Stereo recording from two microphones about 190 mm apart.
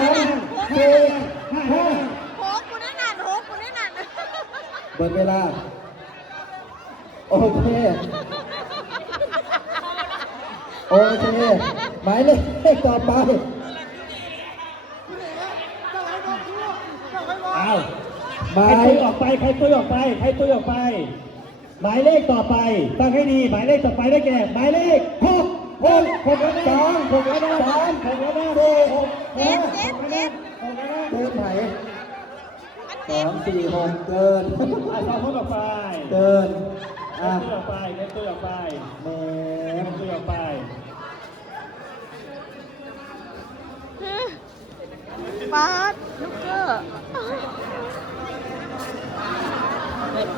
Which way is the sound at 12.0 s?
45° left (ahead or behind).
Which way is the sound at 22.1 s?
50° left (ahead or behind).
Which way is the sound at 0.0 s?
5° left (ahead or behind).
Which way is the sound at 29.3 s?
10° left (ahead or behind).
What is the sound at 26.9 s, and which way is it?
Speech, 5° left (ahead or behind).